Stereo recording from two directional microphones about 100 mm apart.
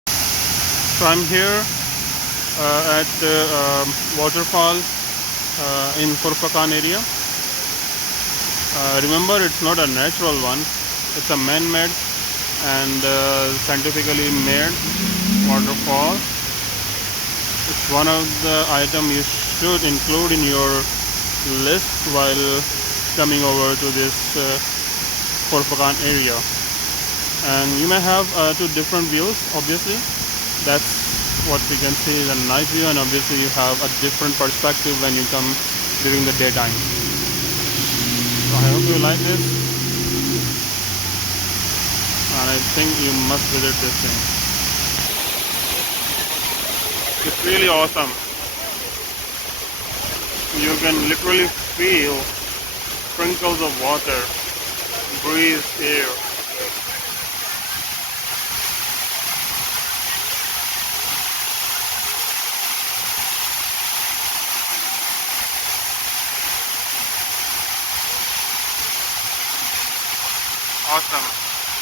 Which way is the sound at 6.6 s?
45° left (ahead or behind).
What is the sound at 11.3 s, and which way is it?
Speech, 40° left (ahead or behind).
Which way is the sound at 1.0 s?
30° left (ahead or behind).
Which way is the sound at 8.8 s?
40° left (ahead or behind).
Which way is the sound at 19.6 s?
55° left (ahead or behind).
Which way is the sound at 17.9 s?
35° left (ahead or behind).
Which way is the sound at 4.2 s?
50° left (ahead or behind).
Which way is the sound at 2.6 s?
35° left (ahead or behind).